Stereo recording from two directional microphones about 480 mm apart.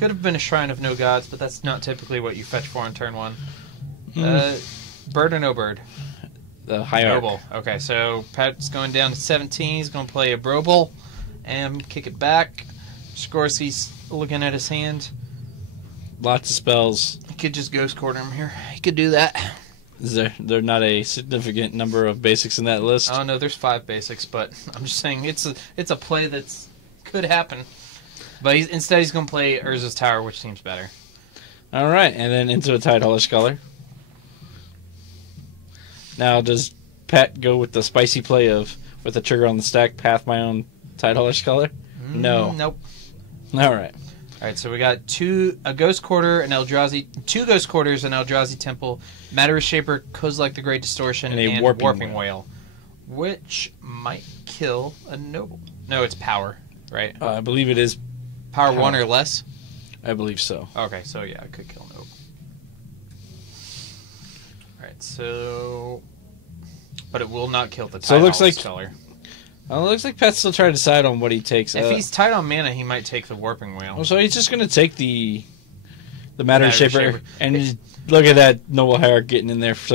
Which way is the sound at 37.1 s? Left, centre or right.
Left.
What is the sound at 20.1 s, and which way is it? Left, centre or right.
Speech, left.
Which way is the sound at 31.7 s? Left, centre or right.
Left.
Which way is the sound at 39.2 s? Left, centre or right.
Left.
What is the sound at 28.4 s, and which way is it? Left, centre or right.
Speech, right.